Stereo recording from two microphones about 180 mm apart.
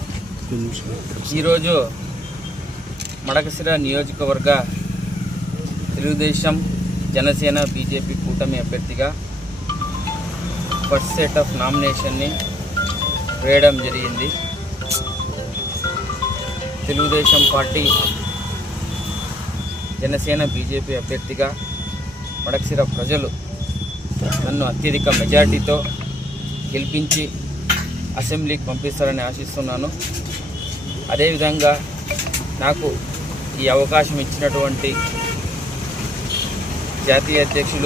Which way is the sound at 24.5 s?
15° right (ahead or behind).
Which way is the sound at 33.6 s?
10° right (ahead or behind).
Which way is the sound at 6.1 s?
15° right (ahead or behind).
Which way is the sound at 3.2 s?
10° right (ahead or behind).